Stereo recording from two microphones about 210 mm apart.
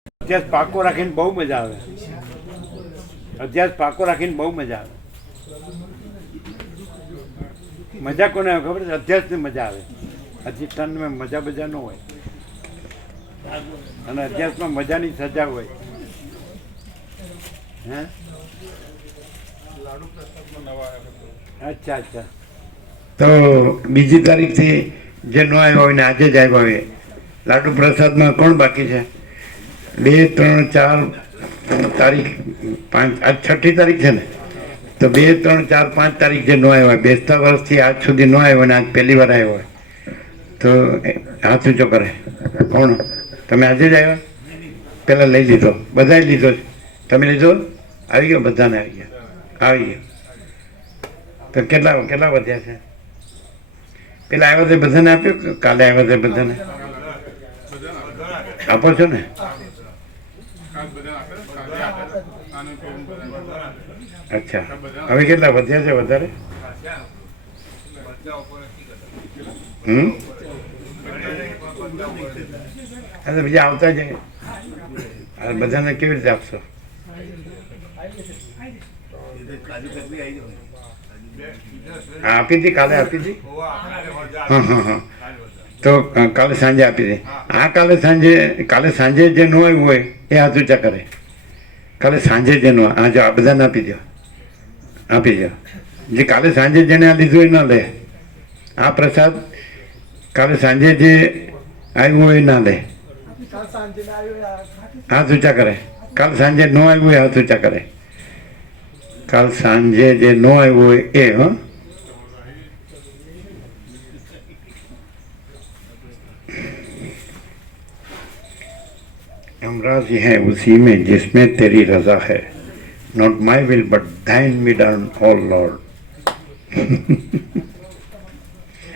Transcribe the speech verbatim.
અધ્યાસ પાકો રાખીને બહુ મજા આવે. અધ્યાસ પાકો રાખીને બહુ મજા આવે. મજા કોને આવે ખબર છે? અધ્યાસની મજા આવે. અધિષ્ઠાનમાં મજા બજા ન હોય અને અધ્યાસમાં મજાની સજા હોય. હે અચ્છા અચ્છા. તો બીજી તારીખથી જે ન આવ્યા હોય ને આજે જ આવ્યા હોય, લાડુ પ્રસાદમાં કોણ બાકી છે? બે ત્રણ ચાર તારીખ પાંચ, આજ છઠ્ઠી તારીખ છે ને, તો બે ત્રણ ચાર પાંચ તારીખ જે ન આવ્યા હોય, બેસતા વર્ષથી આજ સુધી ન આવ્યો ને આજ પહેલી વાર આવ્યો હોય, તો હાથ ઊંચો કરે. કોણ? તમે આજે જ આવ્યા? પહેલાં લઈ લીધો? બધાએ લીધો છે? તમે લીધો? આવી ગયો? બધાને આવી ગયા? આવી ગયો. તો કેટલા કેટલા વધ્યા છે? પેલા આવ્યા તે બધાને આપ્યો? કાલે આવ્યા તે બધાને આપો છો ને? અચ્છા, હવે કેટલા વધ્યા છે? વધારે? હમ હા, તો બીજા આવતા જાય. બધાને કેવી રીતે આપશો? હા, આપી હતી કાલે, આપી હતી. હા હા હા, તો કાલે સાંજે આપી દે. હા, કાલે સાંજે કાલે સાંજે જે ન આવ્યું હોય એ હાથ ઊંચા કરે. કાલે સાંજે જે નો, હા, જો આ બધાને આપી દો, આપી દો. જે કાલે સાંજે જેને આ લીધું એ ના લે. આ પ્રસાદ કાલે સાંજે જે આવ્યું હોય એ ના લે. હાથ ઊંચા કરે. કાલ સાંજે ન આવ્યું હોય હાથ ઊંચા કરે. કાલ સાંજે જે ન આવ્યું હોય એ. હ हम राजी हैं उसी में जिसमें तेरी रजा है. Not my will but thine be done, oh Lord.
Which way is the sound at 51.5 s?
55° right (ahead or behind).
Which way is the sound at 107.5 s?
55° right (ahead or behind).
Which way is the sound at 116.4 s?
55° right (ahead or behind).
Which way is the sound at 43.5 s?
55° right (ahead or behind).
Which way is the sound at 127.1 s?
55° right (ahead or behind).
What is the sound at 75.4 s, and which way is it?
Speech, 55° right (ahead or behind).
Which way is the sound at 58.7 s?
55° right (ahead or behind).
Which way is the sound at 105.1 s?
55° right (ahead or behind).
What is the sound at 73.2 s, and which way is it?
A man's voice, 55° right (ahead or behind).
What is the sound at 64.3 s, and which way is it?
Speech, 55° right (ahead or behind).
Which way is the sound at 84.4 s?
55° right (ahead or behind).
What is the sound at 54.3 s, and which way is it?
A man's voice, 55° right (ahead or behind).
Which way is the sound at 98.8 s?
60° right (ahead or behind).